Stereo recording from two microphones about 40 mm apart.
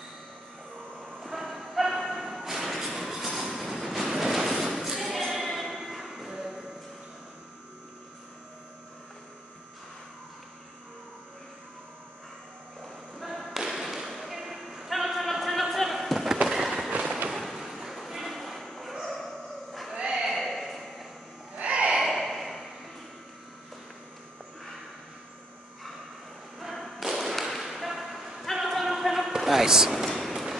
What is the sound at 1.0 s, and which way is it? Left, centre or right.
Vehicle, centre.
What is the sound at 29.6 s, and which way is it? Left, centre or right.
Speech, centre.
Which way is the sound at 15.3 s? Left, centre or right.
Centre.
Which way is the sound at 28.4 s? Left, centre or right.
Centre.